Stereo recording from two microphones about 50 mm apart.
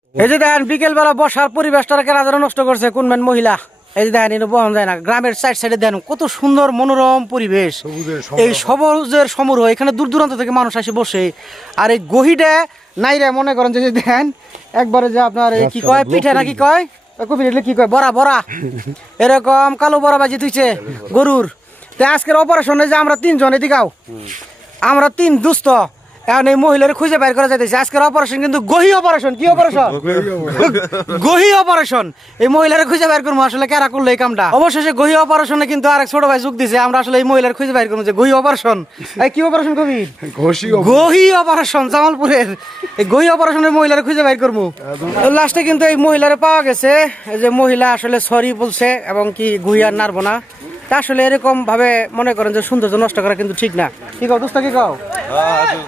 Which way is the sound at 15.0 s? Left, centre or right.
Left.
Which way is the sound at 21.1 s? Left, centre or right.
Left.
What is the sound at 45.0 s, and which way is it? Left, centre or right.
A man's voice, left.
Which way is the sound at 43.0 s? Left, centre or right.
Centre.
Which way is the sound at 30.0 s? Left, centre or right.
Left.